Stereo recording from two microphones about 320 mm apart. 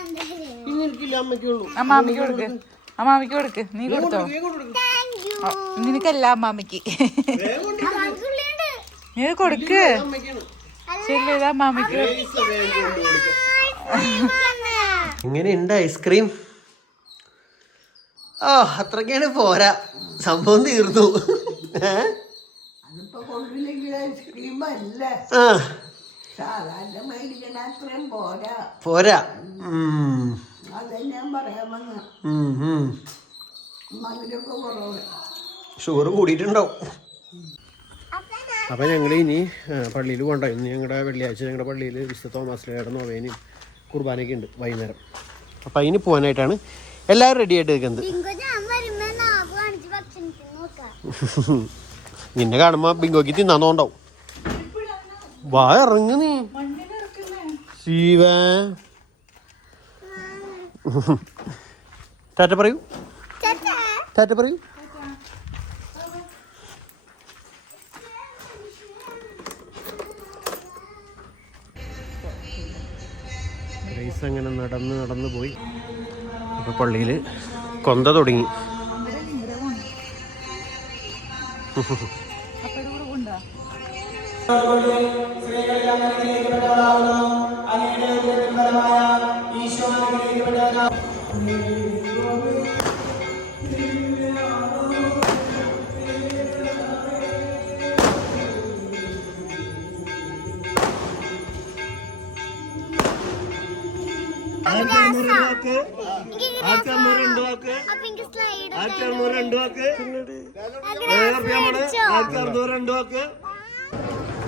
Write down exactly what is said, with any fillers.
അമ്മാമിക്ക് കൊടുക്ക്, അമ്മാമിക്ക് കൊടുക്ക്. നീ കൊടുത്തോ? നിനക്കല്ല അമ്മാമിക്ക്. നീ കൊടുക്ക്. ശരി, അമ്മാമിക്ക്. എങ്ങനെയുണ്ട് ഐസ്ക്രീം? ഓ, അത്രക്കാണ് പോരാ, സംഭവം തീർന്നു. പോരാ. ഷുഗർ കൂടിയിട്ടുണ്ടാവും. അപ്പം ഞങ്ങൾ ഇനി പള്ളിയിൽ പോകണ്ട. ഇന്ന് ഞങ്ങളുടെ വെള്ളിയാഴ്ച ഞങ്ങളുടെ പള്ളിയിൽ വിശുദ്ധ തോമസ് ലീഗയുടെ നോവേനയും കുർബാനയൊക്കെ ഉണ്ട് വൈകുന്നേരം. അപ്പം അതിന് പോകാനായിട്ടാണ് എല്ലാവരും റെഡി ആയിട്ട് നിൽക്കുന്നത്. നിന്നെ കാണുമ്പോൾ ബിങ്കോക്ക് തിന്നാന്നോണ്ടാവും. വാ ഇറങ്ങു നീ ശിവ. ടാറ്റ പറയൂ, ടാറ്റ പറയൂ. റേസ് അങ്ങനെ നടന്ന് നടന്ന് പോയി. അപ്പോൾ പള്ളിയിൽ കൊന്ത തുടങ്ങി. രണ്ടു വാക്ക്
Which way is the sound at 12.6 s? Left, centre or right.
Centre.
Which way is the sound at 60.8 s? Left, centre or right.
Centre.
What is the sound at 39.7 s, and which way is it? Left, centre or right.
Speech, left.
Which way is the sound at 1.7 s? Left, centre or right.
Centre.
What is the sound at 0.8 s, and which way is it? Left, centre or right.
A man's voice, left.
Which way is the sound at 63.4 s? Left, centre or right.
Centre.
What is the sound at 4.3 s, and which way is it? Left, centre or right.
A child's voice, left.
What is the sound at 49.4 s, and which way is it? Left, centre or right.
Children playing, left.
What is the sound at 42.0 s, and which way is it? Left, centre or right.
Speech, centre.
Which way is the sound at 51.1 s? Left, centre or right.
Centre.